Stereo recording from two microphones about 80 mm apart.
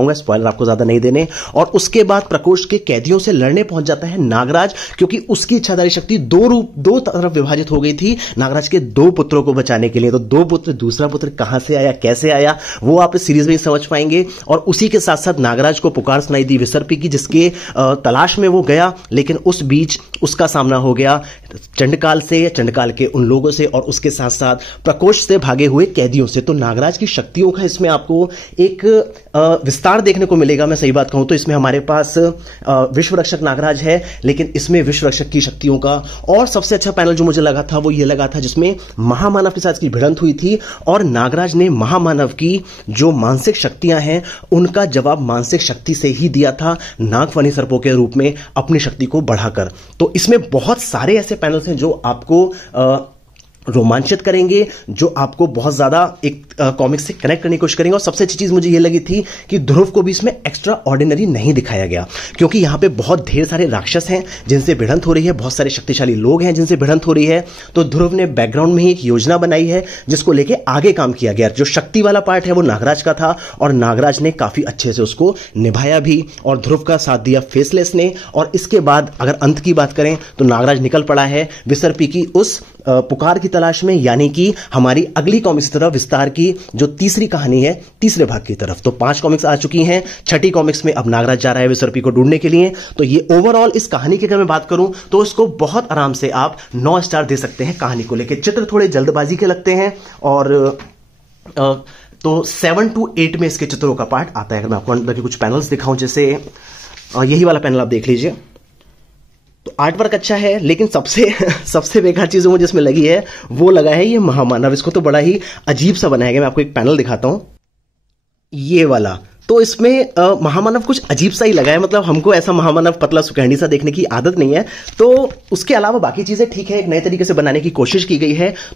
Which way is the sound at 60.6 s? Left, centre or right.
Left.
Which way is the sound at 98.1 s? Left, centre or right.
Right.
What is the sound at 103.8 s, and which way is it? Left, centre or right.
Speech, centre.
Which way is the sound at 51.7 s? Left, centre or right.
Left.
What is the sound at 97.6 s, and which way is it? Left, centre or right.
Speech, centre.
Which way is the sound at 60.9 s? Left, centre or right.
Left.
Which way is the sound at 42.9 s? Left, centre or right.
Left.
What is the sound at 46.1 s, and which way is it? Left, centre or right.
Speech, left.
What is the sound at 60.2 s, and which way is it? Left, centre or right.
Speech, left.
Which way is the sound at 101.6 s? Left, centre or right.
Centre.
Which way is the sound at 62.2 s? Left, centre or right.
Centre.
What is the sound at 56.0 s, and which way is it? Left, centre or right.
Speech, centre.